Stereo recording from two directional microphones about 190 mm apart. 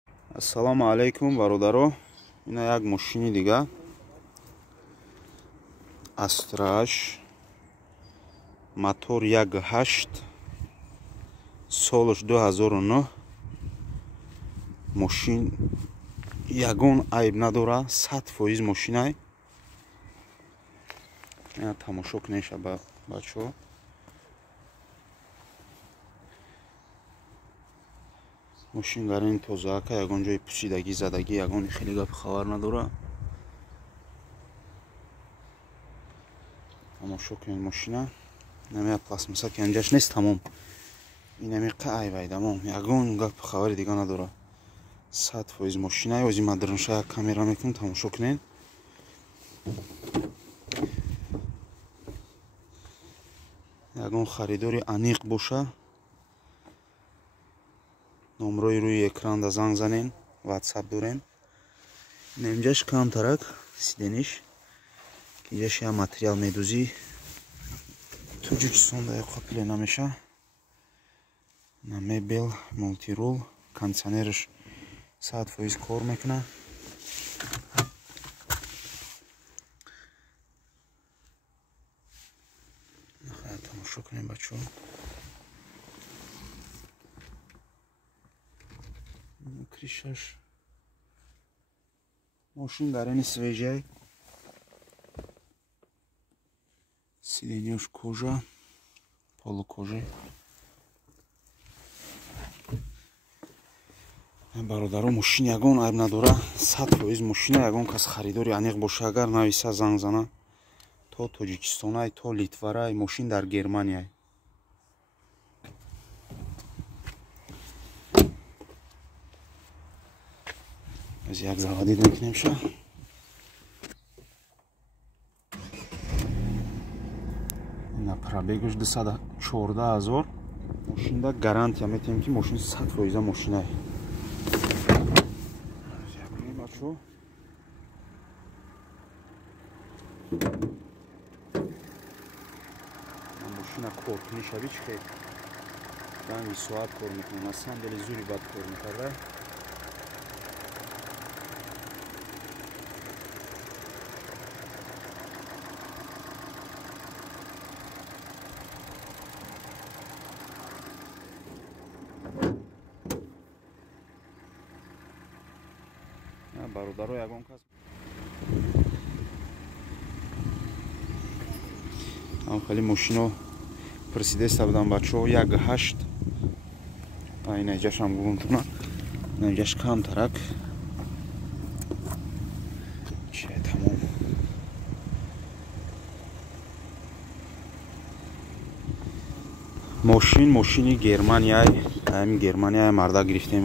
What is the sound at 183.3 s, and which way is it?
Vehicle, centre (ahead or behind).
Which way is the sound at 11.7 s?
Centre (ahead or behind).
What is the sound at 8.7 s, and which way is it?
Speech, centre (ahead or behind).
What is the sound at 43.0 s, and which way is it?
Speech, centre (ahead or behind).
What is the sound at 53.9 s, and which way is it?
Speech, centre (ahead or behind).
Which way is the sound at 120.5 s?
10° right (ahead or behind).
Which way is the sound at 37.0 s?
10° left (ahead or behind).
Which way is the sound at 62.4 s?
5° left (ahead or behind).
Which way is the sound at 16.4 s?
Centre (ahead or behind).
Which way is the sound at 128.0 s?
15° right (ahead or behind).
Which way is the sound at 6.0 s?
Centre (ahead or behind).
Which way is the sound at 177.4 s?
10° right (ahead or behind).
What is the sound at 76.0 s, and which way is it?
Speech, centre (ahead or behind).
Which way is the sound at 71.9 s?
15° right (ahead or behind).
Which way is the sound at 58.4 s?
Centre (ahead or behind).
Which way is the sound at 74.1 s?
5° right (ahead or behind).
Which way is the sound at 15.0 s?
Centre (ahead or behind).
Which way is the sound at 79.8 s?
10° right (ahead or behind).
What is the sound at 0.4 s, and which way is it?
Speech, 10° left (ahead or behind).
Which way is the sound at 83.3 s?
10° right (ahead or behind).